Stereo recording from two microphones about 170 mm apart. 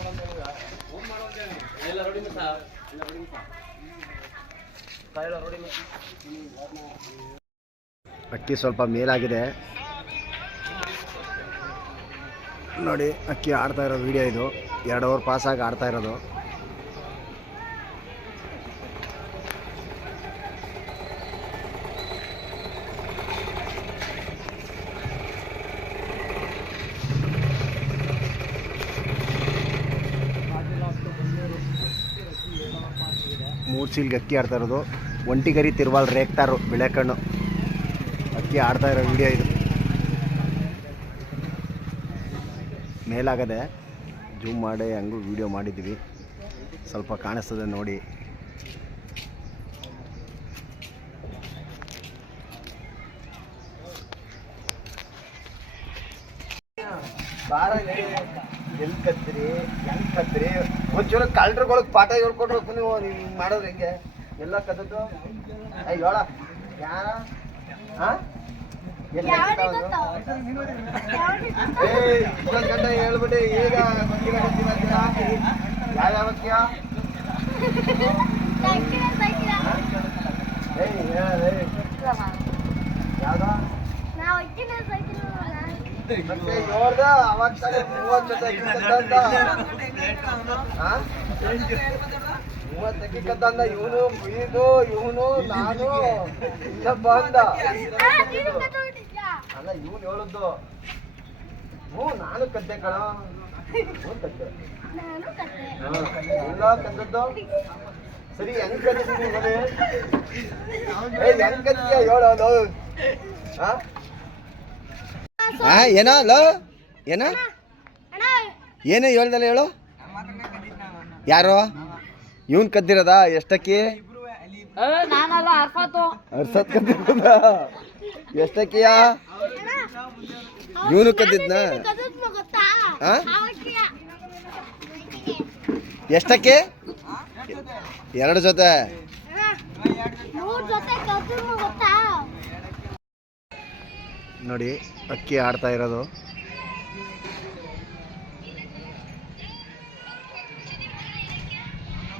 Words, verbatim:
ಅಕ್ಕಿ ಸ್ವಲ್ಪ ಮೇಲಾಗಿದೆ ನೋಡಿ. ಅಕ್ಕಿ ಆಡ್ತಾ ಇರೋ ವಿಡಿಯೋ ಇದು. ಎರಡು ಓವರ್ ಪಾಸಾಗಿ ಆಡ್ತಾ ಇರೋದು. ಮೂರು ಸೀಲ್ಗೆ ಅಕ್ಕಿ ಆಡ್ತಾ ಇರೋದು. ಒಂಟಿಗರಿ ತಿರುವಾಲ್ ರೇಗ್ತಾರು ಬಿಳೆಕಣ್ಣು ಅಕ್ಕಿ ಆಡ್ತಾ ಇರೋ ವಿಡಿಯೋ ಇದು. ಮೇಲಾಗದೆ ಜೂಮ್ ಮಾಡಿ ಹಂಗೂ ವಿಡಿಯೋ ಮಾಡಿದ್ವಿ. ಸ್ವಲ್ಪ ಕಾಣಿಸ್ತದೆ ನೋಡಿ. ಎಲ್ಲಿ ಕತ್ತೀರಿ ಹೆಂಗೆ ಕತ್ತೀರಿ? ಒಂಚೂರು ಕಳ್ಳರುಗಳಿಗೆ ಪಾಠ ಹೇಳ್ಕೊಟ್ರು ನೀವು ಹಿಂಗೆ ಮಾಡೋದು ಹೆಂಗೆ? ಎಲ್ಲ ಕದ್ದು ಹೇಳ ಯಾರ ಹಾಂ ಗಂಟೆ ಹೇಳ್ಬಿಟ್ಟು ಈಗ ಯಾವ್ಯಾವಕ್ಕಿಯ ಯಾವ್ದ ನೋಡ್ದ ಅವಾಗ ಮೂವತ್ತು ಮೂವತ್ತಕ್ಕೆ ಕತ್ತಂದ ಇವನು ಇದು ಇವನು ನಾನು ಇನ್ನೊಬ್ಬ ಅಂದ ಅಲ್ಲ ಇವನು ಹೇಳುದು. ಹ್ಞೂ ನಾನು ಕದ್ದೆ ಕಣ. ಹ್ಞೂ ಕದ್ದೆ ಎಲ್ಲ ಕದ್ದದ್ದು. ಸರಿ ಹೆಂಗ್ ಕದ್ದಿದ್ದೀನಿ ಮನೆ? ಏ ಹೆಂಗ್ ಕದ್ದಿಯ ಹೇಳೋದು? ಹಾಂ ಹಾಂ ಏನೋ ಅಲ್ಲ ಏನ ಏನು ಹೇಳ್ದಲ್ಲ ಹೇಳು. ಯಾರು ಇವನ್ ಕದ್ದಿರೋದಾ? ಎಷ್ಟಕ್ಕಿ? ಅರ್ಸತ್ ಕದ್ದಿರೋದ? ಎಷ್ಟಕ್ಕಿಯ? ಇವನು ಕದ್ದಿದ್ನ? ಎಷ್ಟಕ್ಕೆ? ಎರಡು ಜೊತೆ. ನೋಡಿ ಅಕ್ಕಿ ಆಡ್ತಾ ಇರೋದು.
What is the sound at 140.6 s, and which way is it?
Children playing, 35° left (ahead or behind).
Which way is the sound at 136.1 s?
65° left (ahead or behind).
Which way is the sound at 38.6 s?
10° left (ahead or behind).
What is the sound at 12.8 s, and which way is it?
Speech, 10° left (ahead or behind).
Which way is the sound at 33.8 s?
5° left (ahead or behind).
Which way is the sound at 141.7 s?
20° left (ahead or behind).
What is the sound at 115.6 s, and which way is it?
Speech, 60° left (ahead or behind).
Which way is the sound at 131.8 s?
40° left (ahead or behind).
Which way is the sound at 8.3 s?
10° left (ahead or behind).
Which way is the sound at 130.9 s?
75° left (ahead or behind).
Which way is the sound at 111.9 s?
20° right (ahead or behind).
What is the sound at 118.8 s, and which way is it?
Speech, 65° left (ahead or behind).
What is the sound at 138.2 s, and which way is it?
Speech, 60° left (ahead or behind).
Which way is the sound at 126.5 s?
60° left (ahead or behind).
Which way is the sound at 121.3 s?
65° left (ahead or behind).